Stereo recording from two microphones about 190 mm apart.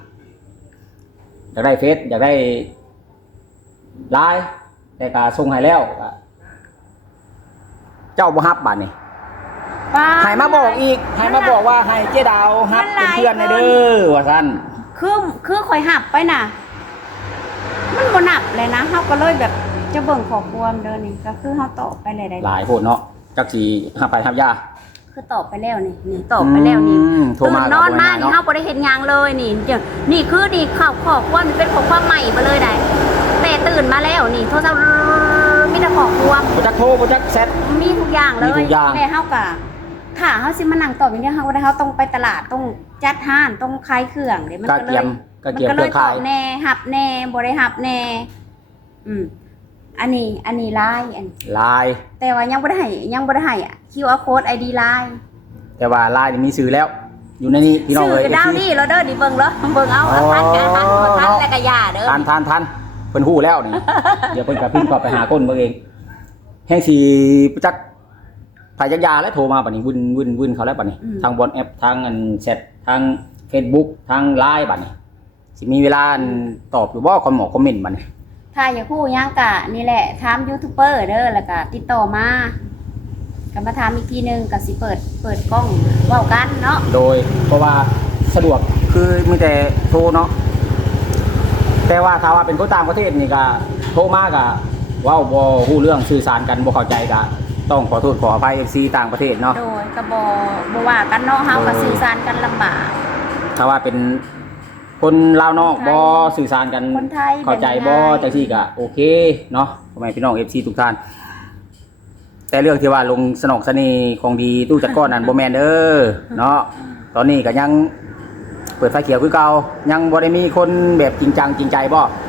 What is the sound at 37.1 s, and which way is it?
Speech, 35° right (ahead or behind).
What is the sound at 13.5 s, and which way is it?
A man's voice, 40° right (ahead or behind).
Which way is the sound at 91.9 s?
20° right (ahead or behind).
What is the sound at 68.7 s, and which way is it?
Speech, 20° right (ahead or behind).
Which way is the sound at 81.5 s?
5° right (ahead or behind).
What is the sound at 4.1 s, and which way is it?
Speech, 25° right (ahead or behind).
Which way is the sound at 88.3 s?
30° right (ahead or behind).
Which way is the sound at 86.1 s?
5° right (ahead or behind).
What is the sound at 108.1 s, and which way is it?
Speech, 25° right (ahead or behind).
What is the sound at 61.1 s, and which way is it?
Speech, 20° right (ahead or behind).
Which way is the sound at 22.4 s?
25° right (ahead or behind).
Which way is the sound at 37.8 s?
10° right (ahead or behind).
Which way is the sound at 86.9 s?
20° right (ahead or behind).